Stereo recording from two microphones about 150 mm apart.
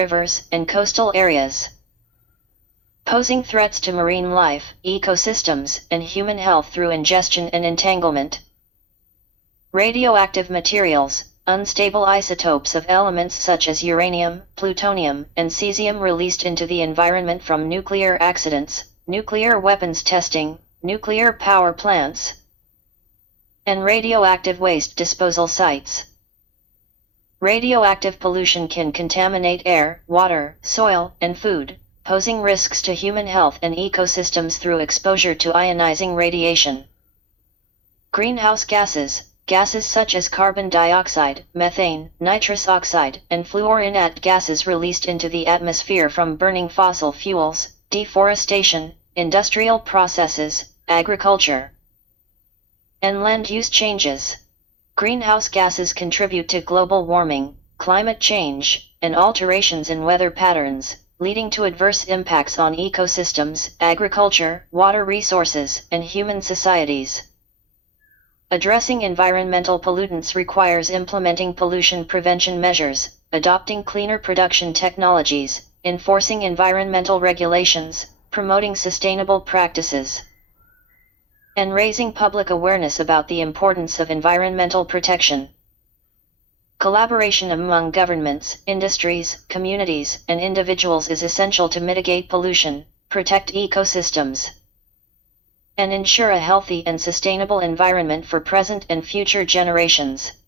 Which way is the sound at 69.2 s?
40° right (ahead or behind).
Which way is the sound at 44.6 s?
40° right (ahead or behind).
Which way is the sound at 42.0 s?
40° right (ahead or behind).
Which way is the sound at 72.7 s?
30° right (ahead or behind).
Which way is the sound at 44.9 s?
30° right (ahead or behind).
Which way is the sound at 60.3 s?
35° right (ahead or behind).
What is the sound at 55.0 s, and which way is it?
A woman's voice, 40° right (ahead or behind).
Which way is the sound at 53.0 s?
35° right (ahead or behind).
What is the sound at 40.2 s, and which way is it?
A woman's voice, 40° right (ahead or behind).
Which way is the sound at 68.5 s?
35° right (ahead or behind).